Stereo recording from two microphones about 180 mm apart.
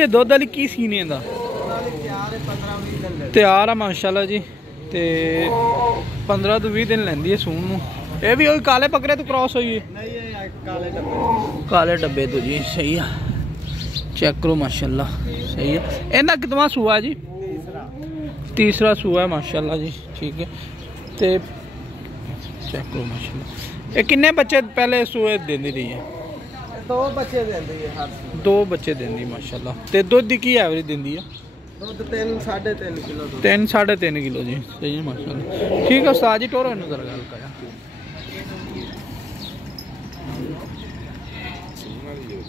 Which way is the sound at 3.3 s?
15° right (ahead or behind).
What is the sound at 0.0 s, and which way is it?
Speech, 10° right (ahead or behind).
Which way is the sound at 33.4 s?
15° right (ahead or behind).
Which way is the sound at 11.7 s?
15° right (ahead or behind).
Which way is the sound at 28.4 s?
10° right (ahead or behind).